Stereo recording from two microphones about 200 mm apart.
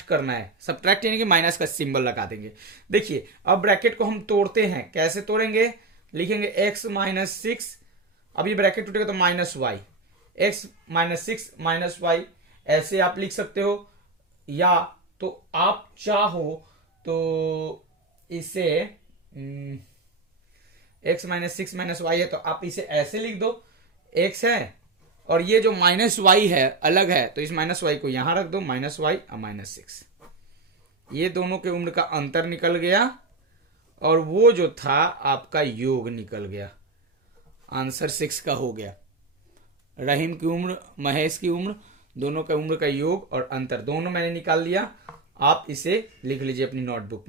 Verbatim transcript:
करना है, सब्ट्रैक्ट यानी कि माइनस का सिंबल लगा देंगे। देखिए अब ब्रैकेट को हम तोड़ते हैं, कैसे तोड़ेंगे, लिखेंगे x माइनस सिक्स, अब ये ब्रैकेट टूटेगा तो minus Y, x minus six minus Y, ऐसे आप लिख सकते हो, या तो आप चाहो तो इसे x minus six minus Y है तो आप इसे ऐसे लिख दो, x है और ये जो माइनस वाई है अलग है तो इस माइनस वाई को यहां रख दो, माइनस वाई और माइनस सिक्स, ये दोनों के उम्र का अंतर निकल गया और वो जो था आपका योग निकल गया, आंसर सिक्स का हो गया। रहीम की उम्र, महेश की उम्र, दोनों का उम्र का योग और अंतर दोनों मैंने निकाल लिया। आप इसे लिख लीजिए अपनी नोटबुक में।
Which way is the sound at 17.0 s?
55° right (ahead or behind).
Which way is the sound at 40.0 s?
40° right (ahead or behind).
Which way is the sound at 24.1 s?
50° right (ahead or behind).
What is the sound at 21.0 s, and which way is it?
Speech, 50° right (ahead or behind).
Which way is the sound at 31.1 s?
50° right (ahead or behind).